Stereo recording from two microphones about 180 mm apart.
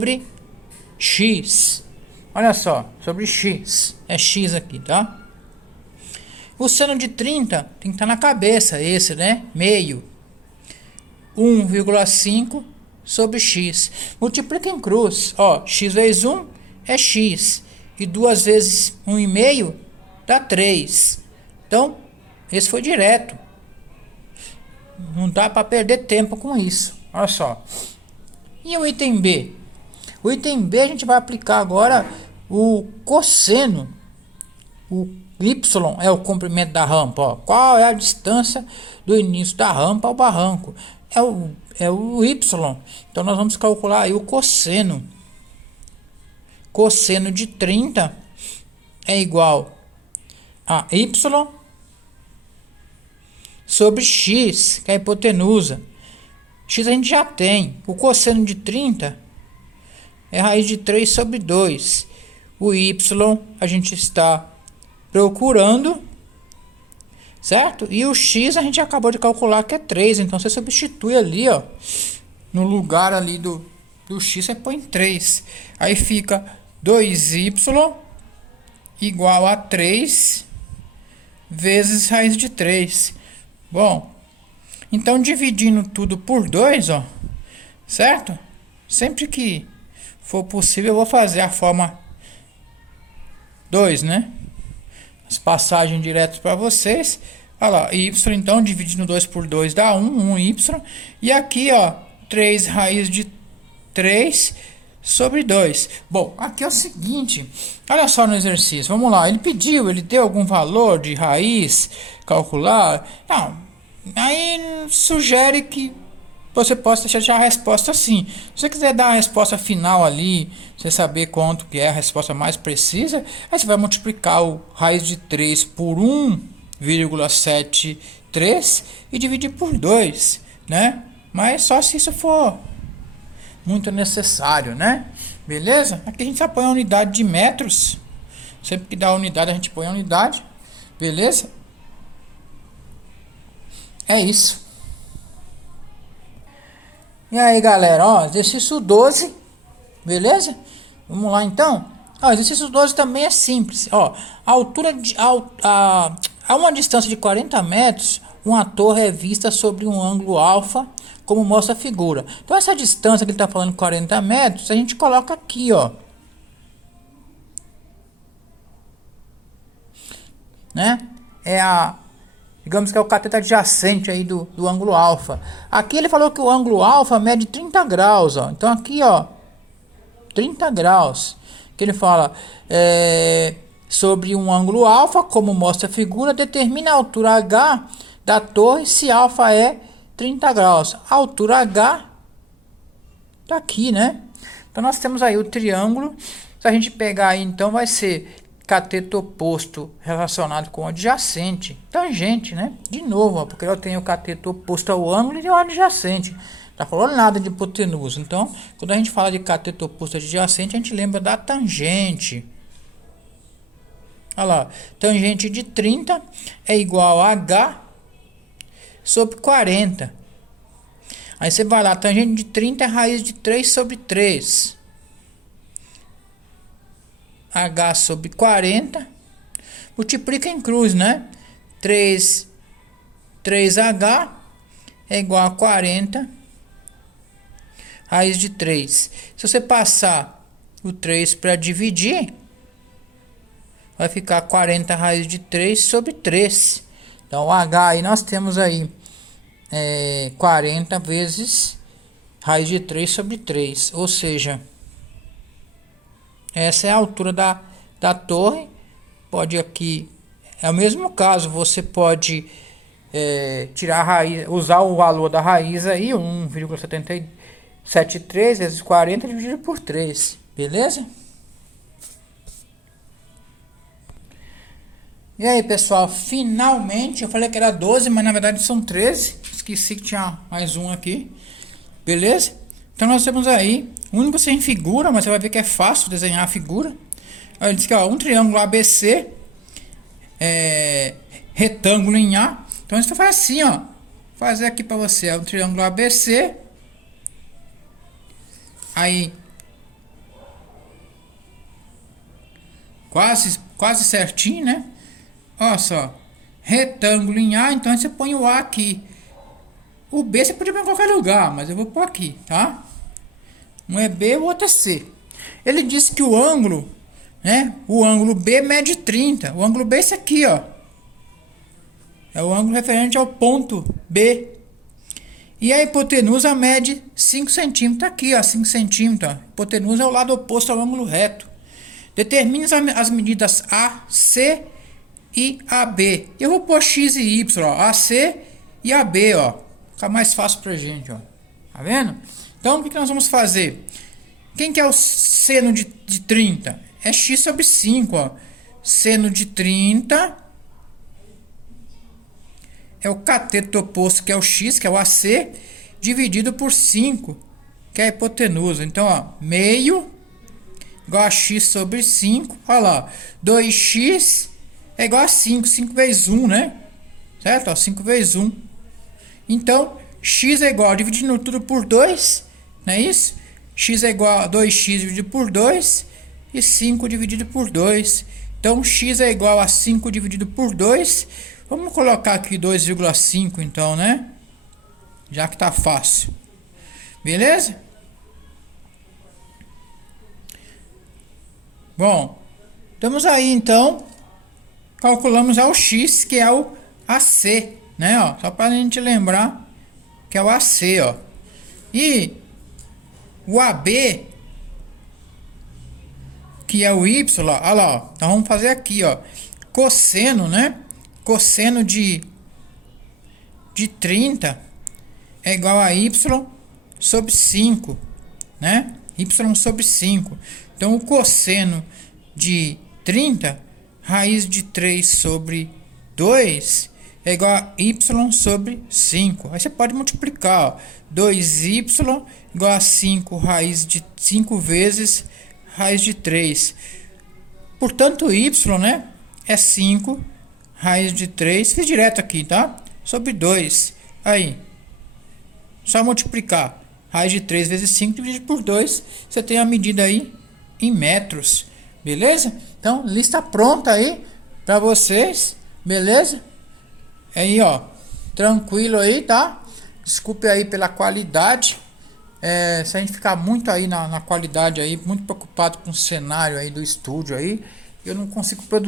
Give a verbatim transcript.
sobre X. Olha só, sobre X. É X aqui, tá? O seno de trinta tem que estar na cabeça, esse, né? Meio. um vírgula cinco sobre X. Multiplica em cruz. Ó, X vezes um é X. E duas vezes um vírgula cinco dá três. Então, esse foi direto. Não dá para perder tempo com isso. Olha só. E o item B? O item B a gente vai aplicar agora o cosseno. O Y é o comprimento da rampa. Ó. Qual é a distância do início da rampa ao barranco? É o, é o Y. Então nós vamos calcular aí o cosseno. Cosseno de trinta é igual a Y sobre X, que é a hipotenusa. X a gente já tem. O cosseno de trinta é raiz de três sobre dois. O Y a gente está procurando, certo? E o X a gente acabou de calcular que é três. Então você substitui ali, ó, no lugar ali do, do X você põe três. Aí fica dois y igual a três vezes raiz de três. Bom, então dividindo tudo por dois, ó, certo? Sempre que for possível eu vou fazer a forma dois, né? As passagens diretas para vocês. Olha lá, y então dividindo dois por dois dá um, um y. E aqui, ó, três raiz de três sobre dois. Bom, aqui é o seguinte, olha só no exercício, vamos lá, ele pediu, ele deu algum valor de raiz calcular? Não, aí sugere que você possa deixar a resposta assim. Se você quiser dar a resposta final ali, você saber quanto que é a resposta mais precisa, aí você vai multiplicar o raiz de três por um vírgula setenta e três e dividir por dois, né? Mas só se isso for muito necessário, né? Beleza? Aqui a gente só põe a unidade de metros. Sempre que dá a unidade a gente põe a unidade. Beleza? É isso. E aí, galera, ó, exercício doze, beleza? Vamos lá então. Ó, exercício doze também é simples. Ó, a altura de a, a, a uma distância de quarenta metros, uma torre é vista sobre um ângulo alfa, como mostra a figura. Então essa distância que ele está falando, quarenta metros, a gente coloca aqui, ó, né? É a, digamos que é o cateto adjacente aí do, do ângulo alfa. Aqui ele falou que o ângulo alfa mede trinta graus, ó. Então aqui, ó, trinta graus. Que ele fala é, sobre um ângulo alfa, como mostra a figura, determina a altura H da torre se alfa é trinta graus. A altura H tá aqui, né? Então nós temos aí o triângulo. Se a gente pegar aí, então vai ser cateto oposto relacionado com adjacente, tangente, né? De novo, ó, porque eu tenho o cateto oposto ao ângulo e o adjacente. Tá falando nada de hipotenusa. Então, quando a gente fala de cateto oposto adjacente, a gente lembra da tangente. Olha lá, tangente de trinta é igual a H sobre quarenta. Aí você vai lá, tangente de trinta é raiz de três sobre três. H sobre quarenta. Multiplica em cruz, né? três, três H é igual a quarenta Raiz de três. Se você passar o três para dividir, vai ficar quarenta raiz de três sobre três. Então, o H aí nós temos aí é, quarenta vezes raiz de três sobre três. Ou seja, essa é a altura da, da torre. Pode aqui, é o mesmo caso, você pode é, tirar a raiz, usar o valor da raiz aí, um vírgula setenta e setenta e três vezes quarenta dividido por três. Beleza? E aí, pessoal, finalmente, eu falei que era doze, mas na verdade são treze. Esqueci que tinha mais um aqui. Beleza? Então nós temos aí, único sem figura, mas você vai ver que é fácil desenhar a figura. Ele diz que ó, um triângulo A B C, é, retângulo em A. Então você faz assim, ó. Vou fazer aqui para você, ó, um triângulo A B C. Aí, quase, quase certinho, né? Olha só, retângulo em A, então você põe o A aqui. O B você pode pôr em qualquer lugar, mas eu vou pôr aqui, tá? Um é B, o outro é C. Ele disse que o ângulo, né? O ângulo B mede trinta. O ângulo B é esse aqui, ó. É o ângulo referente ao ponto B. E a hipotenusa mede cinco centímetros aqui, ó, cinco centímetros. Ó. Hipotenusa é o lado oposto ao ângulo reto. Determine as medidas A, C e A B. Eu vou pôr X e Y, ó, A C e A B, ó. Fica mais fácil pra gente, ó. Tá vendo? Então, o que, que nós vamos fazer? Quem que é o seno de, de trinta? É X sobre cinco, ó. Seno de trinta é o cateto oposto, que é o X, que é o A C, dividido por cinco, que é a hipotenusa. Então, ó, meio igual a X sobre cinco. Olha lá, dois x é igual a cinco. cinco vezes um, né? Certo? Ó, cinco vezes um. Então, X é igual, dividindo tudo por dois, não é isso? X é igual a dois x dividido por dois e cinco dividido por dois. Então, X é igual a cinco dividido por dois. Vamos colocar aqui dois vírgula cinco, então, né? Já que tá fácil. Beleza? Bom, estamos aí, então. Calculamos já o X, que é o A C, né? Ó, só para a gente lembrar que é o A C, ó. E o A B, que é o Y, ó, olha lá, ó. Então vamos fazer aqui, ó. Cosseno, né? Cosseno de, de trinta é igual a Y sobre cinco, né? Y sobre cinco. Então, o cosseno de trinta, raiz de três sobre dois, é igual a Y sobre cinco. Aí você pode multiplicar, ó. dois y igual a cinco, raiz de cinco vezes raiz de três. Portanto, Y, né, é cinco raiz de três, fiz direto aqui, tá? Sobre dois. Aí, só multiplicar. Raiz de três vezes cinco dividido por dois, você tem a medida aí em metros. Beleza? Então, lista pronta aí para vocês. Beleza? Aí, ó, tranquilo aí, tá? Desculpe aí pela qualidade. É, se a gente ficar muito aí na, na qualidade aí, muito preocupado com o cenário aí do estúdio aí, eu não consigo produzir.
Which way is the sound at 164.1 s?
30° right (ahead or behind).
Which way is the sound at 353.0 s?
55° right (ahead or behind).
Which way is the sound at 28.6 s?
35° right (ahead or behind).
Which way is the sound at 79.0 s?
50° right (ahead or behind).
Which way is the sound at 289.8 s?
45° right (ahead or behind).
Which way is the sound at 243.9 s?
50° right (ahead or behind).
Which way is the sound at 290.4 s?
45° right (ahead or behind).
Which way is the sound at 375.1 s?
55° right (ahead or behind).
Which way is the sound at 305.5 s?
60° right (ahead or behind).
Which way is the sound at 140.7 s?
25° right (ahead or behind).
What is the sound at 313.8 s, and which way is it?
A woman's voice, 50° right (ahead or behind).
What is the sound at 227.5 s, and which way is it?
A woman's voice, 45° right (ahead or behind).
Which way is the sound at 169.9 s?
30° right (ahead or behind).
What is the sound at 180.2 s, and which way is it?
Speech, 25° right (ahead or behind).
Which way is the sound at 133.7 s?
30° right (ahead or behind).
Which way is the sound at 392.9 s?
40° right (ahead or behind).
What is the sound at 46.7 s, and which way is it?
Speech, 40° right (ahead or behind).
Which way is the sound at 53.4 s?
35° right (ahead or behind).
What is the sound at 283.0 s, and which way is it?
Speech, 40° right (ahead or behind).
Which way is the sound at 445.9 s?
50° right (ahead or behind).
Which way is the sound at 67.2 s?
35° right (ahead or behind).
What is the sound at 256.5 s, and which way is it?
Speech, 40° right (ahead or behind).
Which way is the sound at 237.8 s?
50° right (ahead or behind).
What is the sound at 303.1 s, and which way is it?
Speech, 50° right (ahead or behind).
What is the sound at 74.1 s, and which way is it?
Speech, 30° right (ahead or behind).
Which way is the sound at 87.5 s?
50° right (ahead or behind).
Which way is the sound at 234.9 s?
45° right (ahead or behind).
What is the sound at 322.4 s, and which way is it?
A woman's voice, 45° right (ahead or behind).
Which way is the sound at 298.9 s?
50° right (ahead or behind).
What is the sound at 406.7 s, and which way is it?
A woman's voice, 50° right (ahead or behind).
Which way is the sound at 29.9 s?
20° right (ahead or behind).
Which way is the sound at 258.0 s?
35° right (ahead or behind).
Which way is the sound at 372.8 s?
55° right (ahead or behind).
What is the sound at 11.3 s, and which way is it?
A woman's voice, 50° right (ahead or behind).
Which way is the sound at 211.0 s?
45° right (ahead or behind).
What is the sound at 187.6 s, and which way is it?
Speech, 25° right (ahead or behind).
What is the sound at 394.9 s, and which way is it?
Speech, 50° right (ahead or behind).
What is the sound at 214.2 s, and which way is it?
A woman's voice, 45° right (ahead or behind).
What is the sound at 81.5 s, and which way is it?
Speech, 50° right (ahead or behind).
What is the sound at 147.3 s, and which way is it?
A man's voice, 15° right (ahead or behind).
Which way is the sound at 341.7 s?
10° right (ahead or behind).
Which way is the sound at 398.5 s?
55° right (ahead or behind).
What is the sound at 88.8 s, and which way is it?
A woman's voice, 50° right (ahead or behind).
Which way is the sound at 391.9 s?
50° right (ahead or behind).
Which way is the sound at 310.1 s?
60° right (ahead or behind).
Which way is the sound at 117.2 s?
35° right (ahead or behind).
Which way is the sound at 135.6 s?
25° right (ahead or behind).